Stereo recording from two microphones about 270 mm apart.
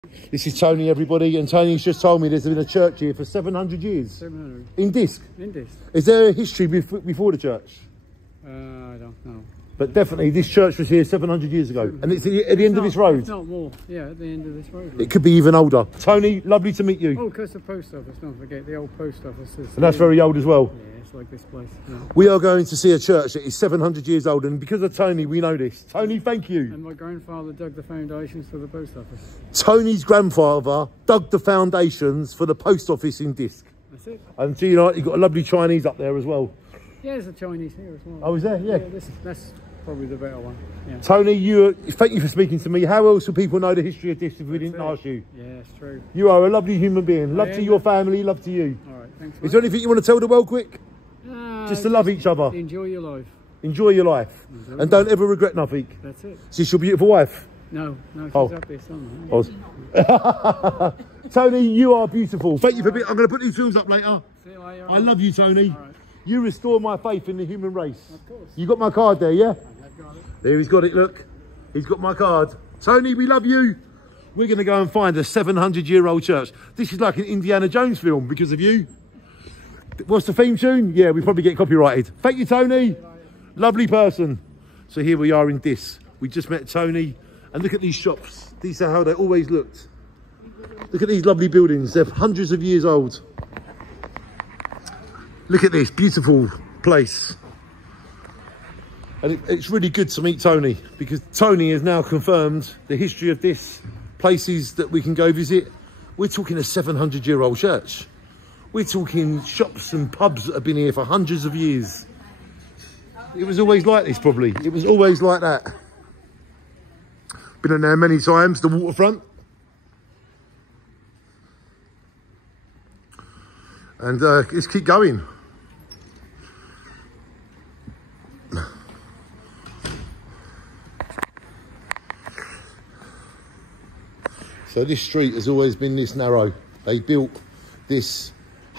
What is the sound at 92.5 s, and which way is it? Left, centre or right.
A man's voice, centre.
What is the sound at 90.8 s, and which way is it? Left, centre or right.
A man's voice, right.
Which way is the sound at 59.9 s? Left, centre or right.
Right.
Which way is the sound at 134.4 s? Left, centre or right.
Right.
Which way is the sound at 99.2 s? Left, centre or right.
Centre.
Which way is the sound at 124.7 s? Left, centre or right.
Centre.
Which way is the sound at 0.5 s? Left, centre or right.
Right.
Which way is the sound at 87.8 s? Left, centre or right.
Left.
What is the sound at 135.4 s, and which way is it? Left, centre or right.
A man's voice, centre.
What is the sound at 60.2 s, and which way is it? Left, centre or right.
A man's voice, centre.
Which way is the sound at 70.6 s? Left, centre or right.
Left.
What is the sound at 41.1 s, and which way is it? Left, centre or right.
A man's voice, centre.